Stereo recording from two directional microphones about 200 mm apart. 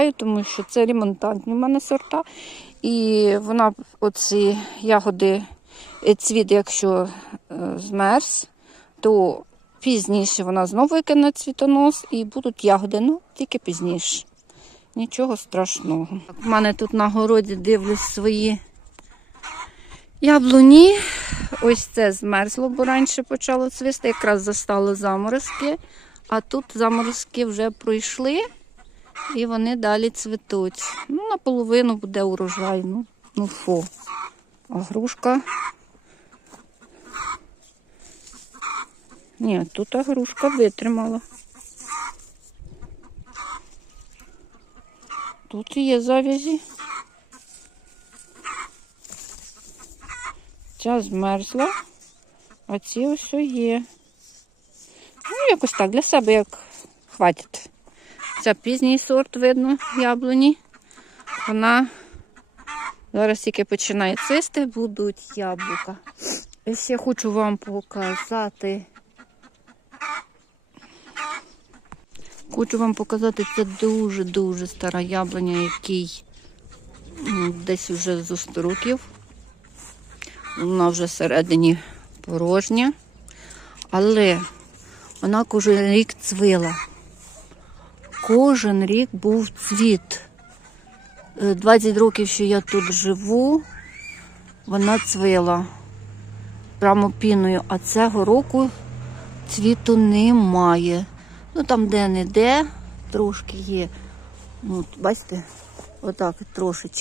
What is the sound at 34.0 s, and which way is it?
Chicken, 15° right (ahead or behind).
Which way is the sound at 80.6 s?
Centre (ahead or behind).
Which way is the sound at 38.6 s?
25° right (ahead or behind).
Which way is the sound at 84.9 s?
Centre (ahead or behind).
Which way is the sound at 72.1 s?
5° right (ahead or behind).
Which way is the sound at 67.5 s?
10° left (ahead or behind).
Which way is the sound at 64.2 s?
Centre (ahead or behind).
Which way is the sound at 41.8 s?
10° right (ahead or behind).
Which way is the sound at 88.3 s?
Centre (ahead or behind).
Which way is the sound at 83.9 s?
Centre (ahead or behind).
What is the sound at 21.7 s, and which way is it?
Speech, 5° right (ahead or behind).